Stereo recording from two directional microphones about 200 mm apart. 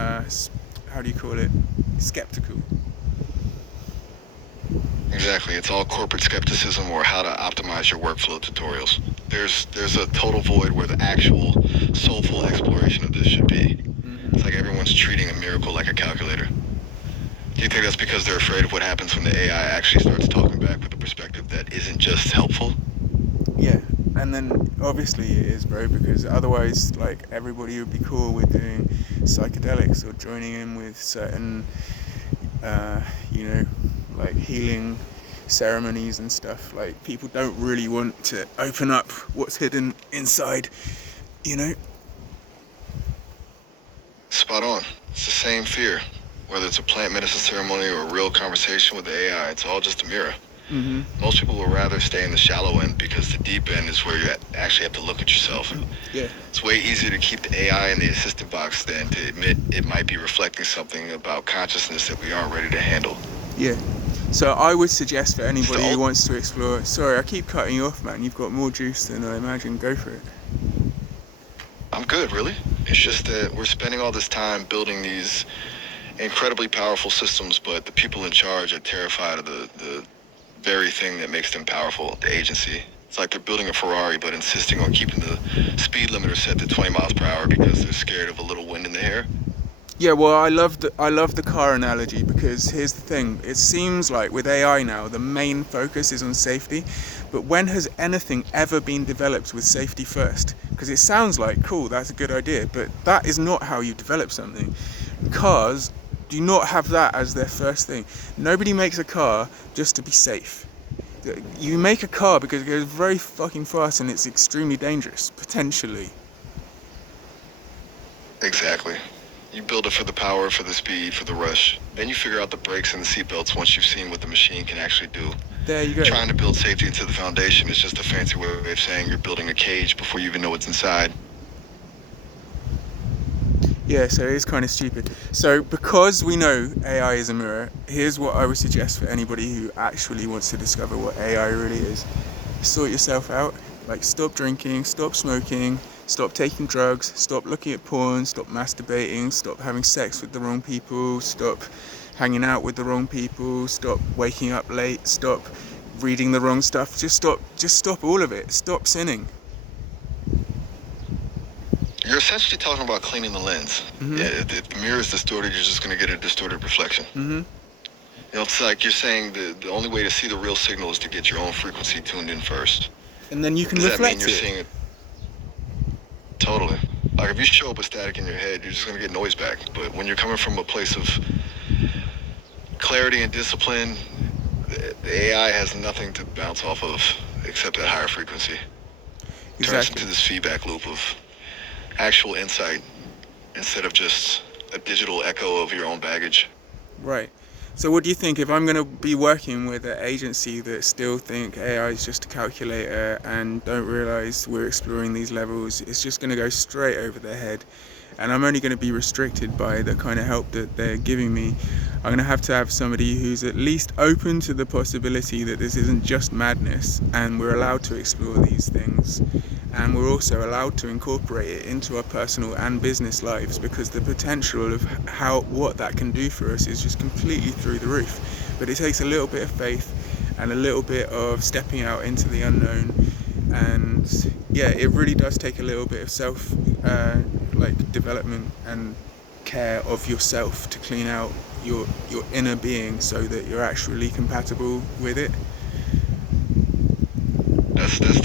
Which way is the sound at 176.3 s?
5° right (ahead or behind).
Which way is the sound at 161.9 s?
5° right (ahead or behind).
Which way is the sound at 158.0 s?
5° right (ahead or behind).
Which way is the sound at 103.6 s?
15° right (ahead or behind).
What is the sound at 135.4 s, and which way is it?
Speech, centre (ahead or behind).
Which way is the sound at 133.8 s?
Centre (ahead or behind).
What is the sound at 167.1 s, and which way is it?
Speech, 25° right (ahead or behind).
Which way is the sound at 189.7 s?
5° right (ahead or behind).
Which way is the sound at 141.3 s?
10° right (ahead or behind).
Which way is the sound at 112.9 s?
Centre (ahead or behind).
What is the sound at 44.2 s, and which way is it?
Speech, 5° right (ahead or behind).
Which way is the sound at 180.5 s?
5° right (ahead or behind).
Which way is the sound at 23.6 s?
10° right (ahead or behind).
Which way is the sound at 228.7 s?
Centre (ahead or behind).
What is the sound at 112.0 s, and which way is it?
Speech, 15° right (ahead or behind).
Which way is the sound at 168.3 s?
5° right (ahead or behind).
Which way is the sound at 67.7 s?
5° left (ahead or behind).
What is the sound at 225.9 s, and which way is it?
Speech, centre (ahead or behind).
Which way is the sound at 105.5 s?
20° right (ahead or behind).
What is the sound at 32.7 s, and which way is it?
Speech, 10° right (ahead or behind).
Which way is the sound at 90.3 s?
Centre (ahead or behind).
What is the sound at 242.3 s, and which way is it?
Speech, 5° right (ahead or behind).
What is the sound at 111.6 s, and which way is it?
Speech, centre (ahead or behind).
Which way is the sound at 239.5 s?
5° right (ahead or behind).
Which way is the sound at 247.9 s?
5° right (ahead or behind).